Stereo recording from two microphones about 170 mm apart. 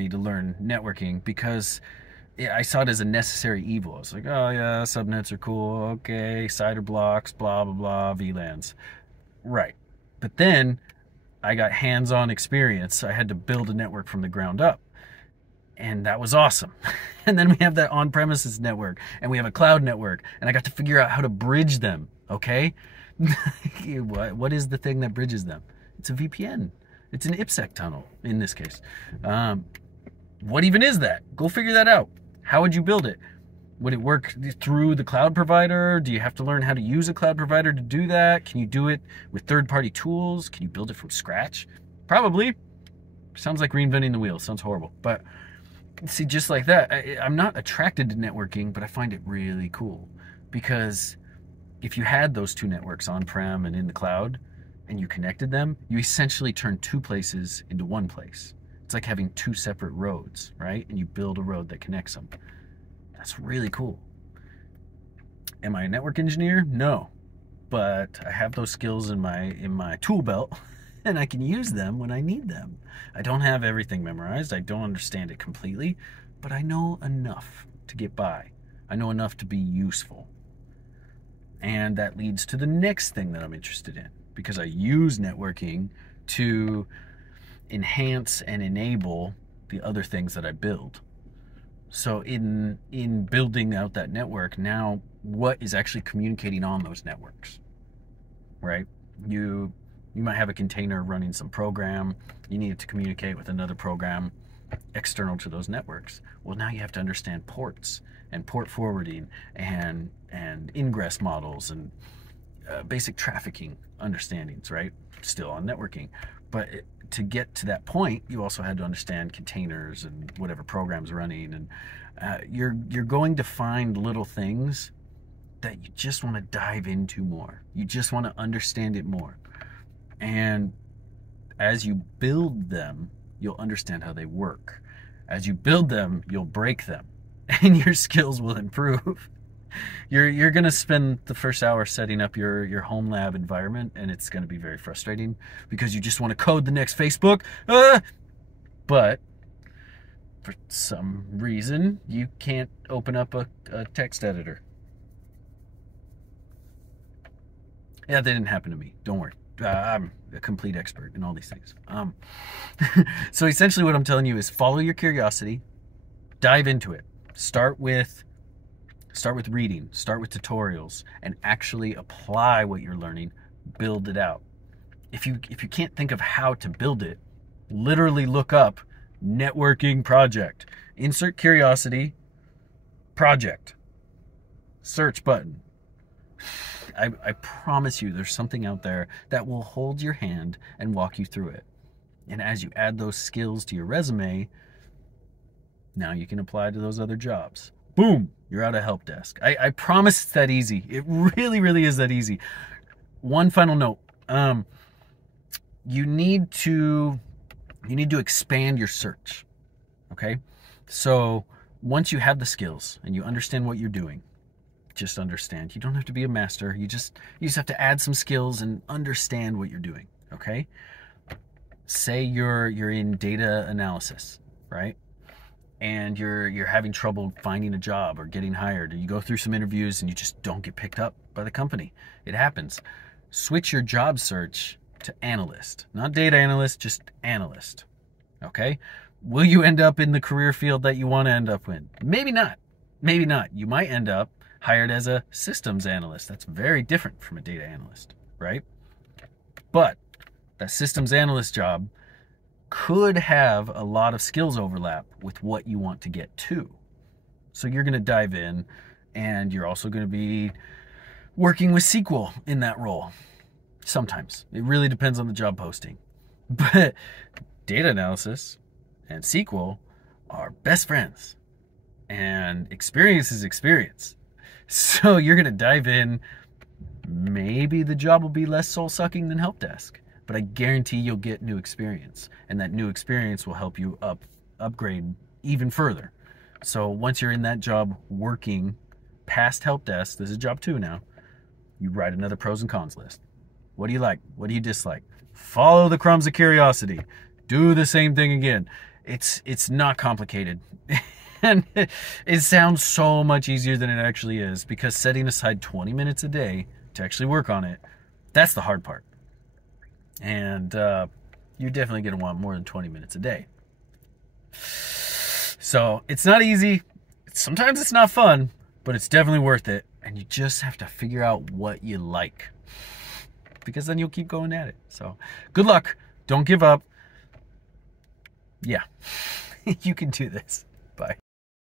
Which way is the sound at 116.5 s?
15° right (ahead or behind).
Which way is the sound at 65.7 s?
10° right (ahead or behind).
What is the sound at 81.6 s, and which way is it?
Speech, 15° right (ahead or behind).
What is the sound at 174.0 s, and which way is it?
Speech, 10° right (ahead or behind).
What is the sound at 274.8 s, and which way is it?
Speech, 15° right (ahead or behind).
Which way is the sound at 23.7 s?
10° right (ahead or behind).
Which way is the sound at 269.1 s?
20° right (ahead or behind).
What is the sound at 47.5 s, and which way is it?
Speech, 10° right (ahead or behind).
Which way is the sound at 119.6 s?
15° right (ahead or behind).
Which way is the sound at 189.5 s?
15° right (ahead or behind).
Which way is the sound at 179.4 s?
10° right (ahead or behind).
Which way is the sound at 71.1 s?
15° right (ahead or behind).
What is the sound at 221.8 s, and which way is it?
Speech, 10° right (ahead or behind).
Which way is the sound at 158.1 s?
10° right (ahead or behind).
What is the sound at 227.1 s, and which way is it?
Speech, 10° right (ahead or behind).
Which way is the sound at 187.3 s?
10° right (ahead or behind).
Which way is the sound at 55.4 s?
10° right (ahead or behind).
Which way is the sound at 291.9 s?
10° right (ahead or behind).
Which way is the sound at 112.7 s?
10° right (ahead or behind).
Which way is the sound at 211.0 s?
15° right (ahead or behind).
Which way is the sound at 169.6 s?
10° right (ahead or behind).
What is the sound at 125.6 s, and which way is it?
Speech, 10° right (ahead or behind).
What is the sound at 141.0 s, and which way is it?
Speech, 10° right (ahead or behind).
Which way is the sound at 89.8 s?
15° right (ahead or behind).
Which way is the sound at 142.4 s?
15° right (ahead or behind).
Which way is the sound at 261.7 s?
15° right (ahead or behind).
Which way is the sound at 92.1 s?
10° right (ahead or behind).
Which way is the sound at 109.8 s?
5° right (ahead or behind).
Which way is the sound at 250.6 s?
15° right (ahead or behind).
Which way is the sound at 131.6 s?
15° right (ahead or behind).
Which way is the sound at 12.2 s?
10° right (ahead or behind).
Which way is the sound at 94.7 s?
15° right (ahead or behind).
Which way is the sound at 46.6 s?
10° right (ahead or behind).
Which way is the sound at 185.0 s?
20° right (ahead or behind).